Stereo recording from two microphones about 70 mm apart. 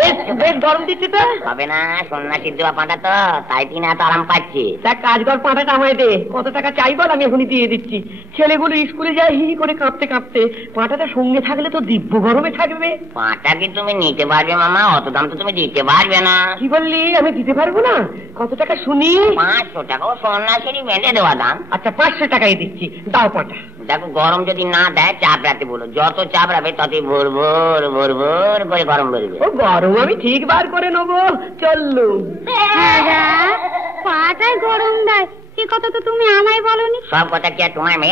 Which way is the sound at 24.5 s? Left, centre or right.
Right.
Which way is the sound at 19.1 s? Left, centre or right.
Right.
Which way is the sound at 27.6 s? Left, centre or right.
Right.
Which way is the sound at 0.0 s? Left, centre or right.
Right.